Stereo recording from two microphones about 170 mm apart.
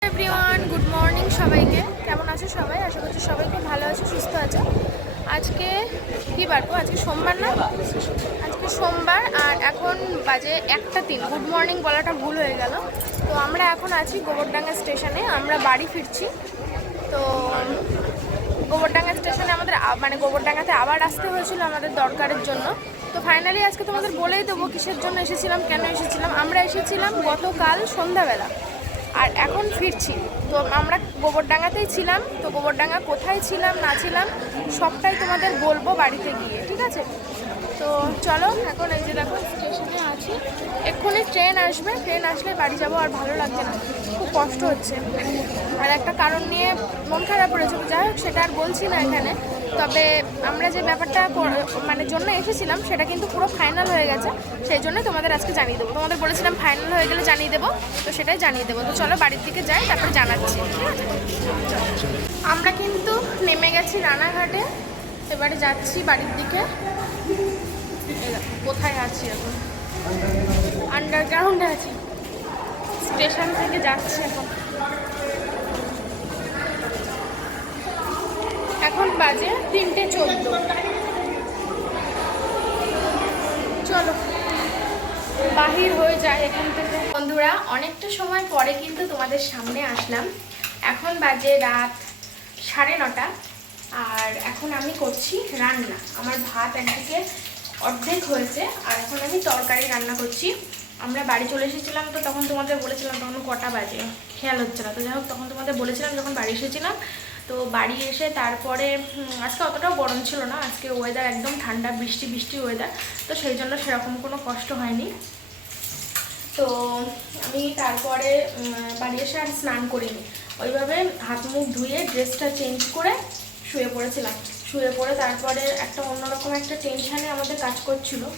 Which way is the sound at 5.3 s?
20° left (ahead or behind).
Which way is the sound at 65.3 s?
20° left (ahead or behind).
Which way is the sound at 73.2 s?
10° left (ahead or behind).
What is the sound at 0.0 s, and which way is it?
Vehicle, 10° left (ahead or behind).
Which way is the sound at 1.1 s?
15° left (ahead or behind).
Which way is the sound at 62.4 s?
10° left (ahead or behind).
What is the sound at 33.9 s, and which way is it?
Speech, 20° right (ahead or behind).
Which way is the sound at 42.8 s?
15° left (ahead or behind).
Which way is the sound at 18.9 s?
15° left (ahead or behind).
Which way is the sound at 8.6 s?
15° left (ahead or behind).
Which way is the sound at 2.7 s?
15° left (ahead or behind).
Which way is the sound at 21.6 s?
15° left (ahead or behind).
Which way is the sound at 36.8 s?
15° left (ahead or behind).